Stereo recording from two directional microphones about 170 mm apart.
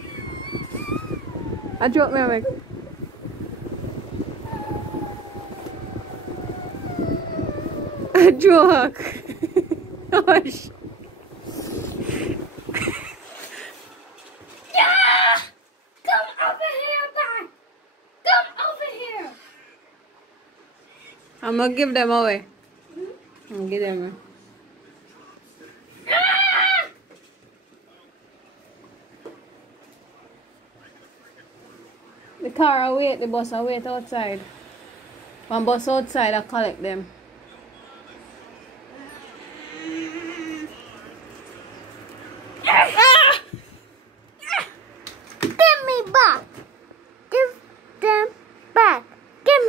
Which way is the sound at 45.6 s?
15° right (ahead or behind).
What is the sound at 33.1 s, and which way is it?
Speech, 35° left (ahead or behind).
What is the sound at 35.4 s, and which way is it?
Speech, 40° left (ahead or behind).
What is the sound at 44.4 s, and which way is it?
Cat, 5° left (ahead or behind).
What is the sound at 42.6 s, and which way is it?
Dog, 25° left (ahead or behind).